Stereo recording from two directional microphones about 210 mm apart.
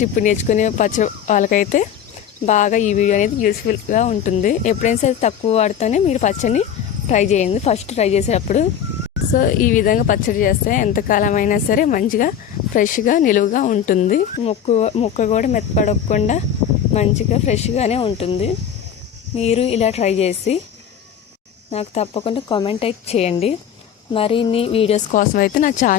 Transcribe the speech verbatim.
ఇప్పుడు నేర్చుకునే పచ్చ వాళ్ళకైతే బాగా ఈ వీడియో అనేది యూస్ఫుల్గా ఉంటుంది. ఎప్పుడైనా సరే తక్కువ వాడితేనే మీరు పచ్చడిని ట్రై చేయండి ఫస్ట్ ట్రై చేసేటప్పుడు. సో ఈ విధంగా పచ్చడి చేస్తే ఎంతకాలం అయినా సరే మంచిగా ఫ్రెష్గా నిలువుగా ఉంటుంది. ముక్క ముక్క కూడా మెత్తపడకుండా మంచిగా ఫ్రెష్గానే ఉంటుంది. మీరు ఇలా ట్రై చేసి నాకు తప్పకుండా కామెంట్ అయితే చేయండి. మరిన్ని వీడియోస్ కోసం అయితే నా ఛానల్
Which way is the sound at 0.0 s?
35° left (ahead or behind).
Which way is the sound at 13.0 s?
40° left (ahead or behind).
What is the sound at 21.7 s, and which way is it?
A woman's voice, 30° left (ahead or behind).